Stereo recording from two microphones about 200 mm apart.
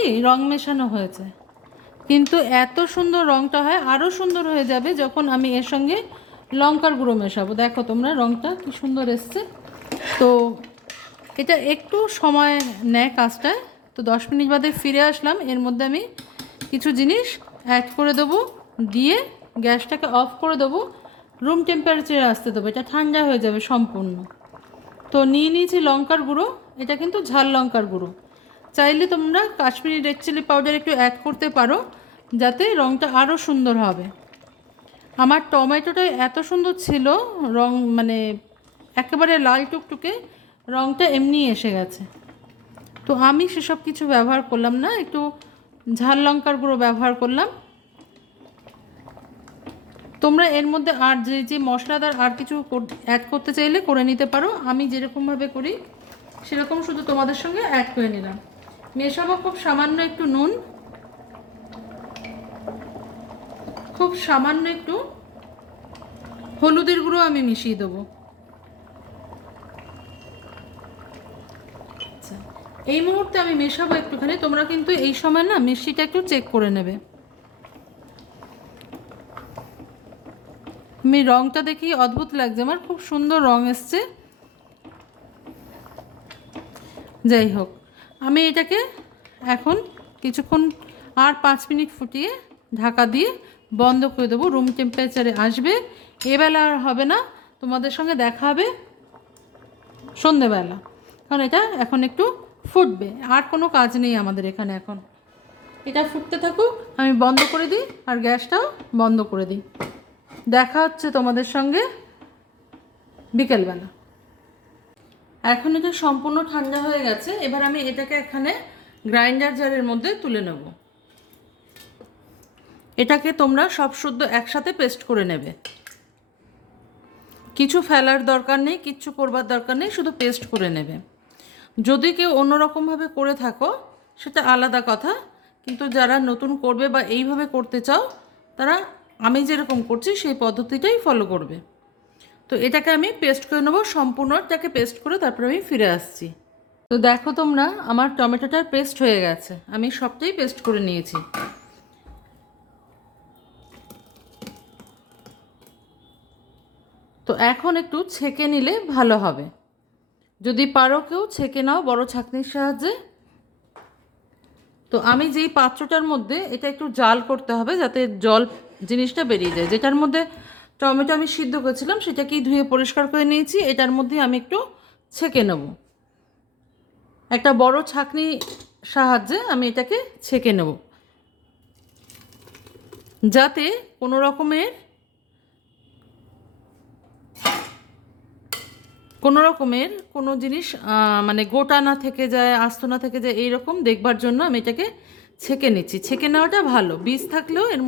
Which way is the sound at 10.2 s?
40° left (ahead or behind).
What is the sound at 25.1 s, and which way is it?
A woman's voice, 30° left (ahead or behind).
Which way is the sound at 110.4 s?
15° left (ahead or behind).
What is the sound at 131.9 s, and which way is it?
A woman's voice, 60° left (ahead or behind).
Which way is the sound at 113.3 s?
15° left (ahead or behind).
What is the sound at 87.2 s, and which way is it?
A woman's voice, 50° left (ahead or behind).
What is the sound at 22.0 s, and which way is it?
A woman's voice, 30° left (ahead or behind).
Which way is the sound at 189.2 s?
50° left (ahead or behind).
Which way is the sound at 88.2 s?
50° left (ahead or behind).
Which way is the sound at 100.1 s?
30° left (ahead or behind).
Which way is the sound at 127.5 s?
60° left (ahead or behind).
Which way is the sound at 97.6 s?
60° left (ahead or behind).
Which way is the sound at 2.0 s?
45° left (ahead or behind).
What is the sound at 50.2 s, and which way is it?
A woman's voice, 40° left (ahead or behind).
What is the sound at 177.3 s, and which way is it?
A woman's voice, 20° left (ahead or behind).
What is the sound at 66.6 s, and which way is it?
A woman's voice, 55° left (ahead or behind).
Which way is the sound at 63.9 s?
60° left (ahead or behind).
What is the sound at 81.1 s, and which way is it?
A woman's voice, 50° left (ahead or behind).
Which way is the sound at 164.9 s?
50° left (ahead or behind).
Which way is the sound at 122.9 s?
60° left (ahead or behind).